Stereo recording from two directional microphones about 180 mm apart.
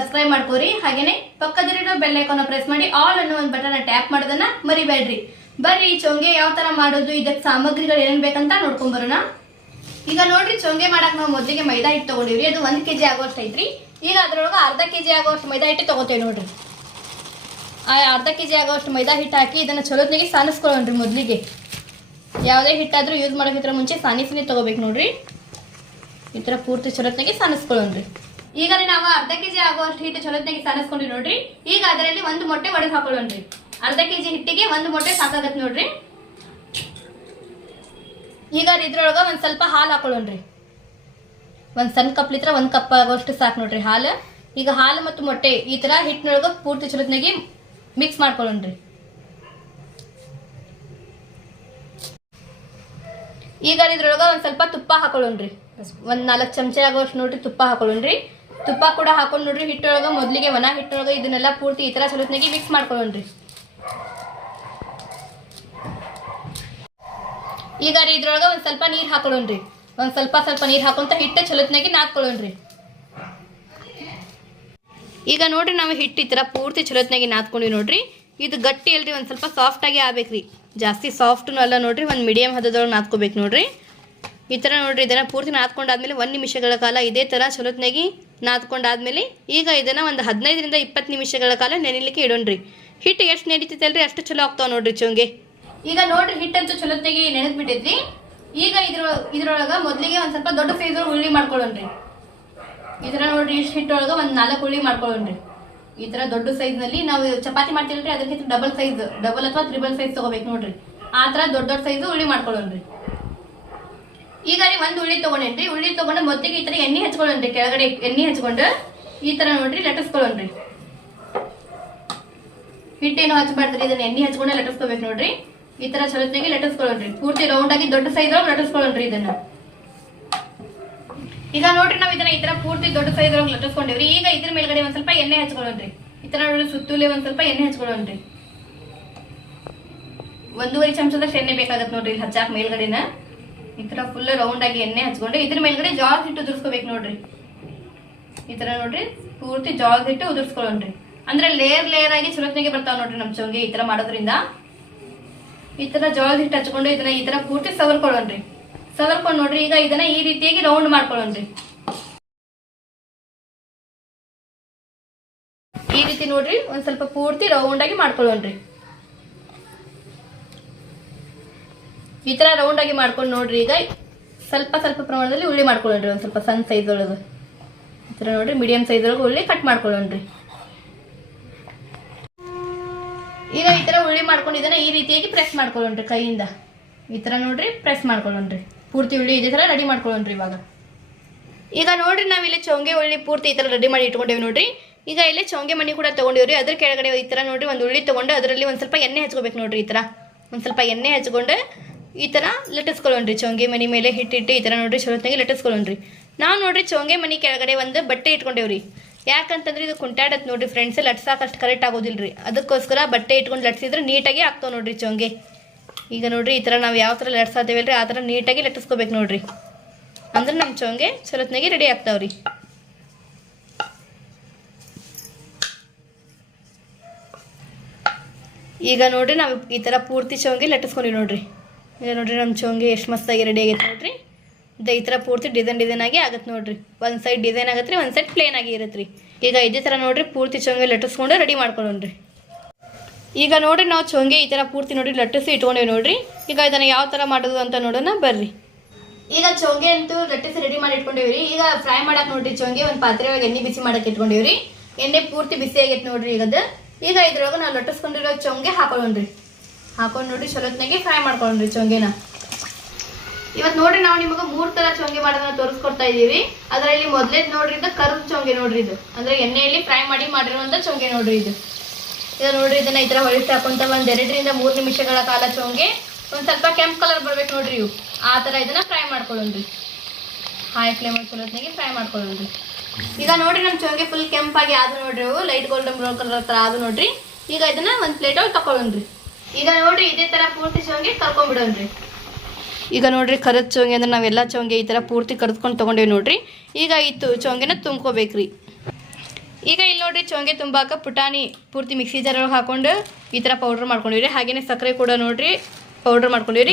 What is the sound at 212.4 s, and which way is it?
A woman's voice, 5° left (ahead or behind).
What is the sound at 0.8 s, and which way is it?
A woman's voice, 10° left (ahead or behind).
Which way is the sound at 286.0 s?
Centre (ahead or behind).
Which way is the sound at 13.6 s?
15° left (ahead or behind).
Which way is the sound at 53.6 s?
25° left (ahead or behind).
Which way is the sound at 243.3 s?
Centre (ahead or behind).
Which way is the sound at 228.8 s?
10° left (ahead or behind).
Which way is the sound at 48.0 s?
25° left (ahead or behind).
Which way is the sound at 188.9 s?
20° left (ahead or behind).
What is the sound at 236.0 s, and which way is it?
A woman's voice, 5° left (ahead or behind).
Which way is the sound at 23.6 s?
25° left (ahead or behind).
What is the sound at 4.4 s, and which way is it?
A woman's voice, 10° left (ahead or behind).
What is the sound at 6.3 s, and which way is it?
A woman's voice, 10° left (ahead or behind).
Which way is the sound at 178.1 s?
20° left (ahead or behind).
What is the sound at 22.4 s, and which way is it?
A woman's voice, 25° left (ahead or behind).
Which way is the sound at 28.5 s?
Centre (ahead or behind).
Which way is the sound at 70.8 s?
25° left (ahead or behind).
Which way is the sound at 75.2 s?
Centre (ahead or behind).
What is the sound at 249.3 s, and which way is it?
A woman's voice, 15° left (ahead or behind).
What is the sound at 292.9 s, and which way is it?
A woman's voice, centre (ahead or behind).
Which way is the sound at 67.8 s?
20° left (ahead or behind).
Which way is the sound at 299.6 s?
Centre (ahead or behind).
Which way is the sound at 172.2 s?
5° left (ahead or behind).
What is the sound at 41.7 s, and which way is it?
A woman's voice, 20° left (ahead or behind).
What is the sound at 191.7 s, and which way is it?
A woman's voice, 5° left (ahead or behind).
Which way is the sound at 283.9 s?
10° right (ahead or behind).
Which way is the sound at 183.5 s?
25° left (ahead or behind).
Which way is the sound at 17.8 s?
25° left (ahead or behind).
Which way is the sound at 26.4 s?
25° left (ahead or behind).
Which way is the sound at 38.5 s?
20° left (ahead or behind).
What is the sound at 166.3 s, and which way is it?
A woman's voice, 15° left (ahead or behind).